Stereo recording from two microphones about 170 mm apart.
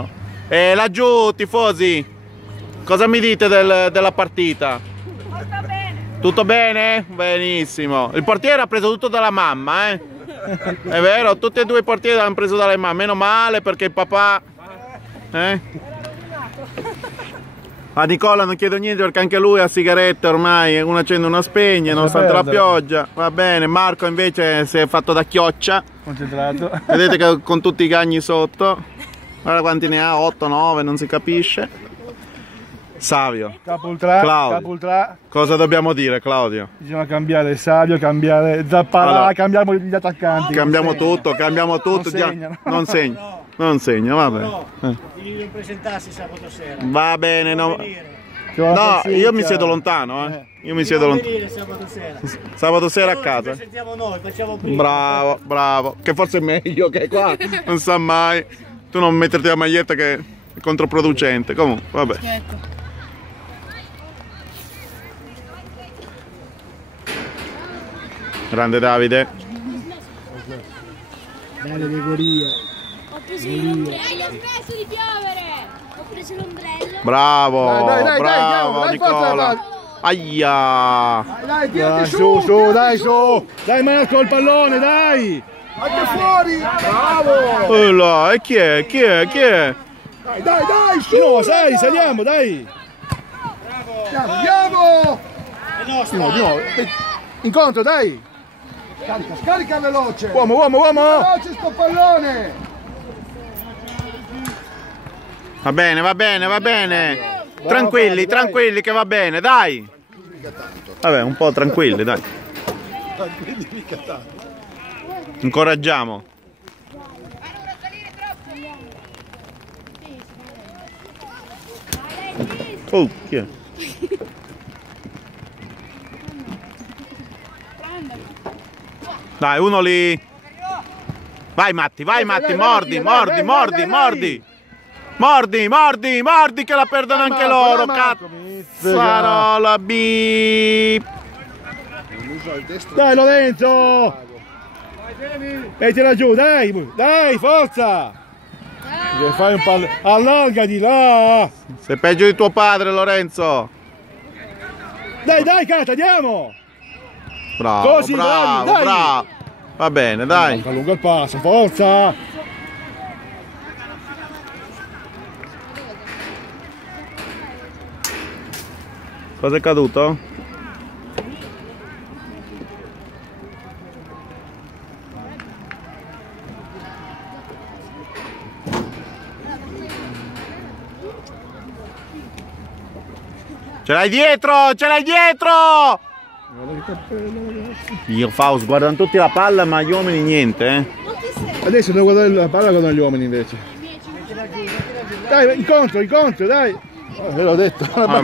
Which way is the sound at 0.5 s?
Centre (ahead or behind).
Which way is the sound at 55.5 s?
5° left (ahead or behind).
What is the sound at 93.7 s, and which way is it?
Speech, 45° left (ahead or behind).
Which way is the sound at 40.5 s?
15° left (ahead or behind).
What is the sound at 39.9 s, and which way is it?
A man's voice, 15° right (ahead or behind).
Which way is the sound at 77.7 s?
25° left (ahead or behind).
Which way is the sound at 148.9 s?
55° left (ahead or behind).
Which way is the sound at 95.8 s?
50° left (ahead or behind).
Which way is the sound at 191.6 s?
65° left (ahead or behind).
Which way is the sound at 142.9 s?
50° left (ahead or behind).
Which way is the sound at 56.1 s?
25° left (ahead or behind).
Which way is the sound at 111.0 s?
20° right (ahead or behind).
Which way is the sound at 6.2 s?
5° left (ahead or behind).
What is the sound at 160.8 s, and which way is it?
Speech, 45° left (ahead or behind).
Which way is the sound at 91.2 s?
45° left (ahead or behind).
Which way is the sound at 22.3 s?
10° left (ahead or behind).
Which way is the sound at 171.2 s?
35° right (ahead or behind).